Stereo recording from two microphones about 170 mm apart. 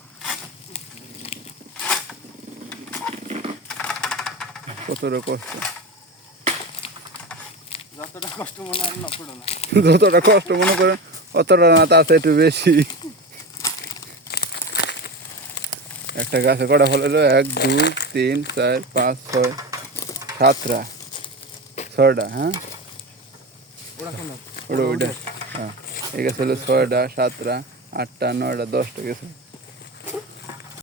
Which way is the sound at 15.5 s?
90° left.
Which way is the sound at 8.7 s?
30° left (ahead or behind).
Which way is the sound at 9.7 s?
75° right (ahead or behind).